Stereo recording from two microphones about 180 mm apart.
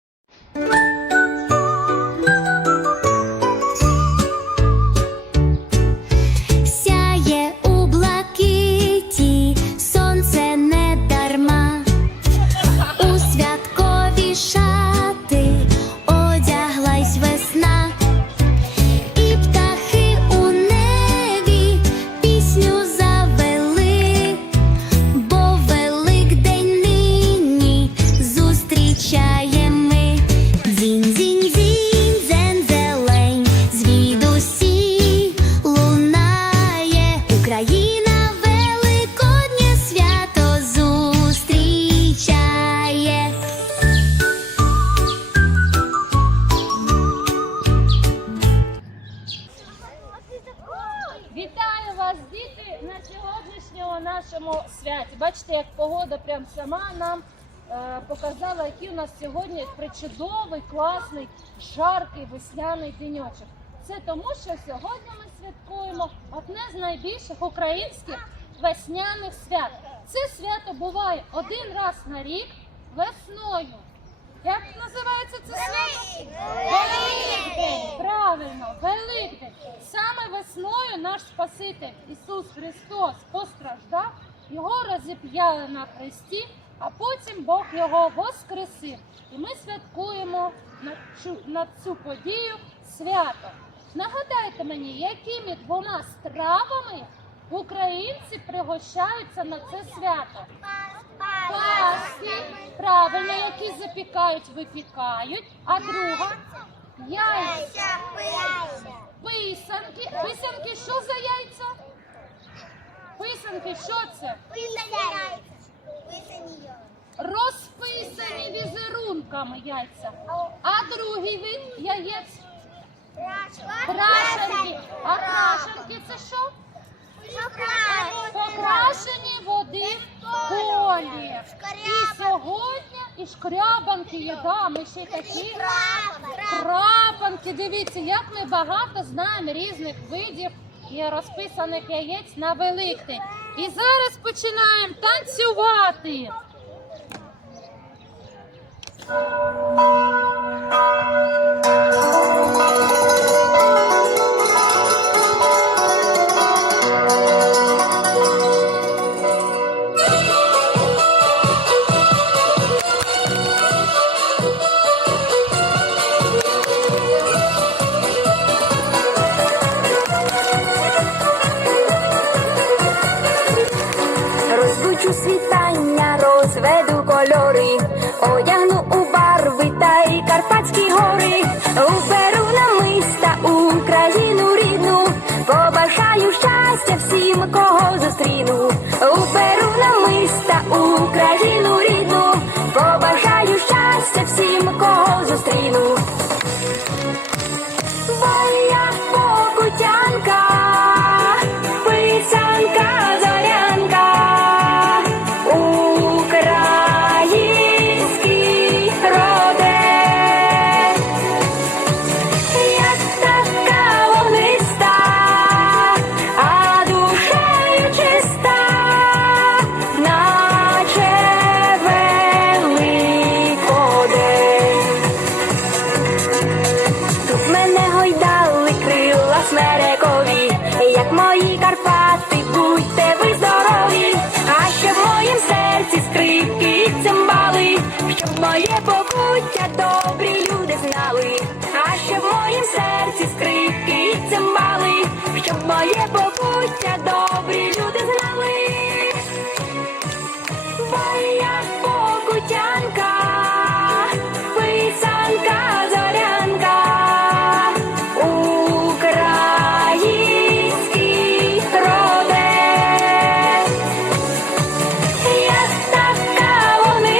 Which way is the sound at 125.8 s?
20° right (ahead or behind).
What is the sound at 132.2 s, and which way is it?
A child's voice, 20° right (ahead or behind).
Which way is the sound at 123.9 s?
20° right (ahead or behind).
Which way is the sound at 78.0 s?
25° right (ahead or behind).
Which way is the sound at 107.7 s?
15° left (ahead or behind).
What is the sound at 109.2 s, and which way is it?
Speech, 25° right (ahead or behind).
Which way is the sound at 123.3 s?
5° right (ahead or behind).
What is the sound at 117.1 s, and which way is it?
A woman's voice, 25° right (ahead or behind).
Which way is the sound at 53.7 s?
20° right (ahead or behind).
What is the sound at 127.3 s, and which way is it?
A woman's voice, 5° right (ahead or behind).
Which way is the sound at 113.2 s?
25° right (ahead or behind).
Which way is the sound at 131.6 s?
5° right (ahead or behind).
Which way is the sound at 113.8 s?
20° right (ahead or behind).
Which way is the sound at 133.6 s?
20° right (ahead or behind).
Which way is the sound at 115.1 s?
10° right (ahead or behind).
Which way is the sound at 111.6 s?
25° right (ahead or behind).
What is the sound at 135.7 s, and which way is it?
A child's voice, 5° right (ahead or behind).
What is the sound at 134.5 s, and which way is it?
A woman's voice, 20° right (ahead or behind).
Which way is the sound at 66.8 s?
25° right (ahead or behind).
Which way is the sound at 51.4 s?
25° right (ahead or behind).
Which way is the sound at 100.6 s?
5° right (ahead or behind).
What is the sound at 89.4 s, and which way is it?
Speech, 20° right (ahead or behind).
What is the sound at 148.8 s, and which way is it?
Church bell, 20° right (ahead or behind).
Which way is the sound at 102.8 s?
25° right (ahead or behind).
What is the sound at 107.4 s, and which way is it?
A child's voice, 10° right (ahead or behind).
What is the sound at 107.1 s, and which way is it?
Speech, 20° right (ahead or behind).